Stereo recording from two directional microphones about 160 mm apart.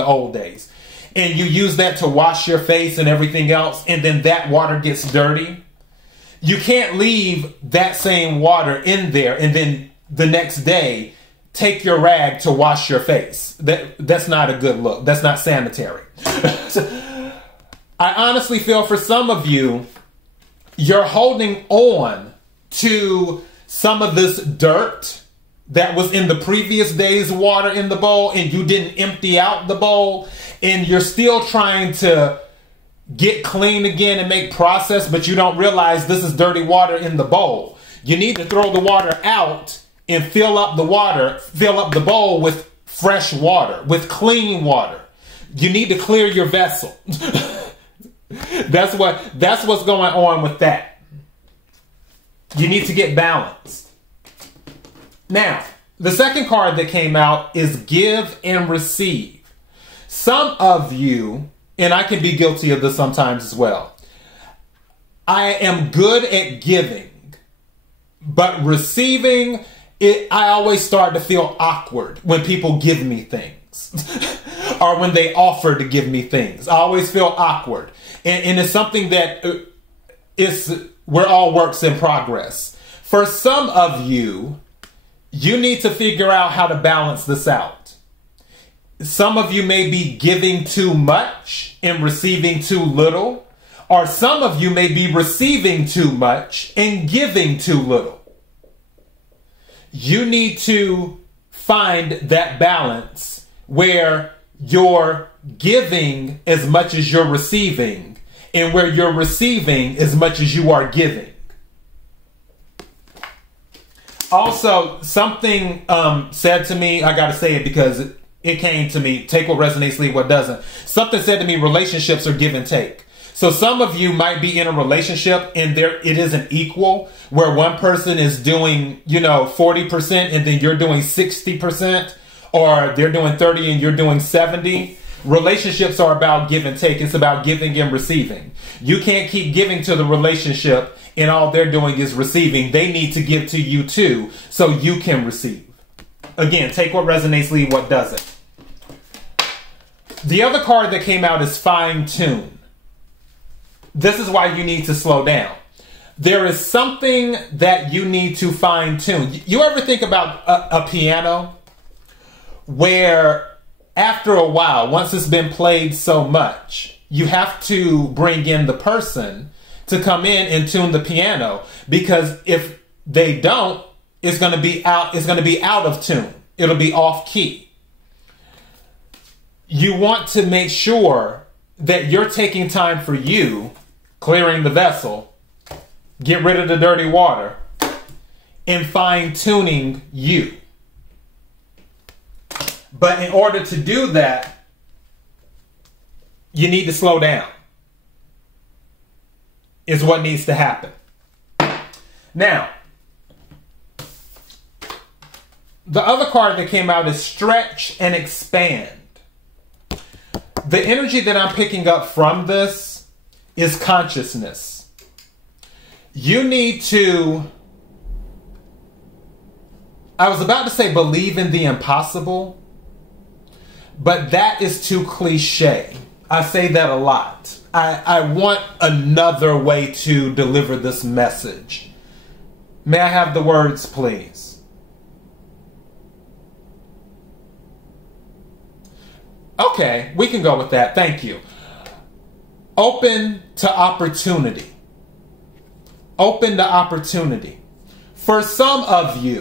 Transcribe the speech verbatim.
old days, and you use that to wash your face and everything else, and then that water gets dirty, you can't leave that same water in there and then the next day take your rag to wash your face. That, that's not a good look. That's not sanitary. I honestly feel for some of you, you're holding on to some of this dirt that was in the previous day's water in the bowl, and you didn't empty out the bowl, and you're still trying to get clean again and make process, but you don't realize this is dirty water in the bowl. You need to throw the water out and fill up the water, fill up the bowl with fresh water, with clean water. You need to clear your vessel. That's what, that's what's going on with that. You need to get balanced. Now, the second card that came out is give and receive. Some of you, and I can be guilty of this sometimes as well, I am good at giving, but receiving, it, I always start to feel awkward when people give me things or when they offer to give me things. I always feel awkward. And, and it's something that uh, is, we're all works in progress. For some of you, you need to figure out how to balance this out. Some of you may be giving too much and receiving too little, or some of you may be receiving too much and giving too little. You need to find that balance where you're giving as much as you're receiving, and where you're receiving as much as you are giving. Also, something um, said to me, I gotta say it because it, it came to me, take what resonates, leave what doesn't. Something said to me, relationships are give and take. So some of you might be in a relationship and there it isn't equal, where one person is doing, you know, forty percent and then you're doing sixty percent, or they're doing thirty and you're doing seventy. Relationships are about give and take. It's about giving and receiving. You can't keep giving to the relationship and all they're doing is receiving. They need to give to you too, so you can receive. Again, take what resonates, leave what doesn't. The other card that came out is fine tune. This is why you need to slow down. There is something that you need to fine tune. You ever think about a, a piano where after a while, once it's been played so much, you have to bring in the person to come in and tune the piano, because if they don't, it's going to be out, it's going to be out of tune. It'll be off key. You want to make sure that you're taking time for you, clearing the vessel, get rid of the dirty water, and fine-tuning you. But in order to do that, you need to slow down, is what needs to happen. Now, the other card that came out is stretch and expand. The energy that I'm picking up from this is consciousness. You need to, I was about to say believe in the impossible, but that is too cliche. I say that a lot. I, I want another way to deliver this message. May I have the words, please? Okay, we can go with that. Thank you. Open to opportunity. Open to opportunity. For some of you,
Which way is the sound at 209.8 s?
30° left (ahead or behind).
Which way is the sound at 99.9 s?
30° left (ahead or behind).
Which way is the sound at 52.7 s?
20° left (ahead or behind).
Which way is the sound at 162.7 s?
25° left (ahead or behind).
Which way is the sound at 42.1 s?
30° left (ahead or behind).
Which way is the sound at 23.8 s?
25° left (ahead or behind).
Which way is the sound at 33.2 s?
30° left (ahead or behind).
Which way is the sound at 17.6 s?
30° left (ahead or behind).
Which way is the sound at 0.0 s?
30° left (ahead or behind).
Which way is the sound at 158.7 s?
30° left (ahead or behind).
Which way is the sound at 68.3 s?
30° left (ahead or behind).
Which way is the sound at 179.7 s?
25° left (ahead or behind).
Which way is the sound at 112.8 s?
5° left (ahead or behind).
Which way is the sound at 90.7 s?
25° left (ahead or behind).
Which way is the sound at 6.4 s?
25° left (ahead or behind).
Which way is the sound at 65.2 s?
30° left (ahead or behind).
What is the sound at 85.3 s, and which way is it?
Speech, 25° left (ahead or behind).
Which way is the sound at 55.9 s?
25° left (ahead or behind).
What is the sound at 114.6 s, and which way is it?
Speech, 25° left (ahead or behind).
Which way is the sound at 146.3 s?
20° left (ahead or behind).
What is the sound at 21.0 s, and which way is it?
Speech, 25° left (ahead or behind).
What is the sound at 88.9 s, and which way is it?
Speech, 25° left (ahead or behind).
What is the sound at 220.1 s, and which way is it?
Speech, 25° left (ahead or behind).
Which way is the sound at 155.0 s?
30° left (ahead or behind).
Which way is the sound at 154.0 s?
20° left (ahead or behind).